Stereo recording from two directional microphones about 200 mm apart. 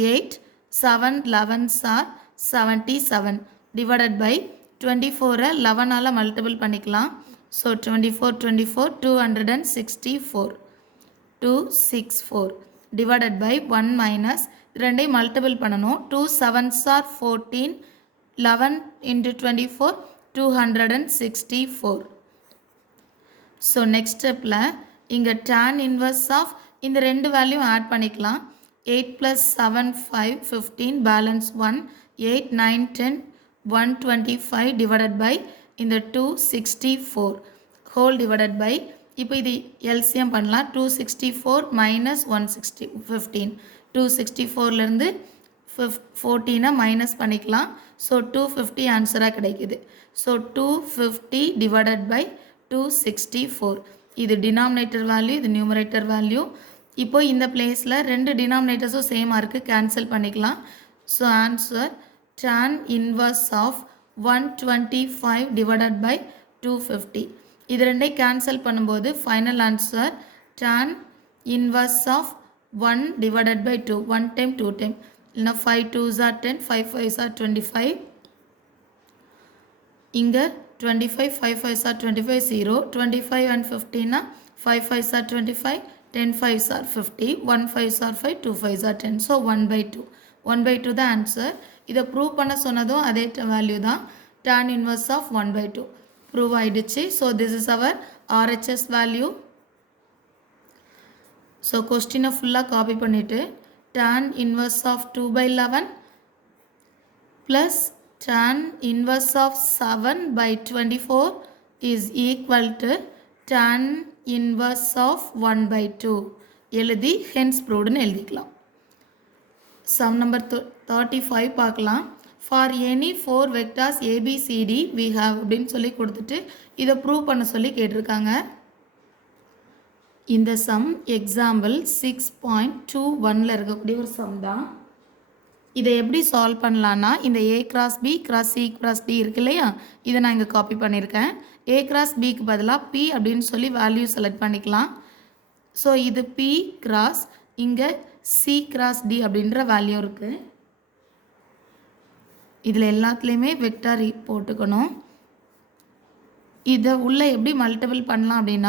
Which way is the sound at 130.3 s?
40° right (ahead or behind).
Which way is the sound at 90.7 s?
45° right (ahead or behind).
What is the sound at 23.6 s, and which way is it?
A woman's voice, 50° right (ahead or behind).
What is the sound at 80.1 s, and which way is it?
A woman's voice, 45° right (ahead or behind).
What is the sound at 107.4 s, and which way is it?
A woman's voice, 45° right (ahead or behind).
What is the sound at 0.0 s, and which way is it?
A woman's voice, 50° right (ahead or behind).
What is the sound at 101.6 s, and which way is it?
A woman's voice, 45° right (ahead or behind).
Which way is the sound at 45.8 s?
50° right (ahead or behind).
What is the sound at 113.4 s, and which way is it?
A woman's voice, 45° right (ahead or behind).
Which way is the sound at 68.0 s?
45° right (ahead or behind).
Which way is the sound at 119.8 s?
45° right (ahead or behind).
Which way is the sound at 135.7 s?
35° right (ahead or behind).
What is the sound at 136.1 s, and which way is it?
A woman's voice, 40° right (ahead or behind).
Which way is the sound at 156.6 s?
50° right (ahead or behind).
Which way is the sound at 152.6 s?
45° right (ahead or behind).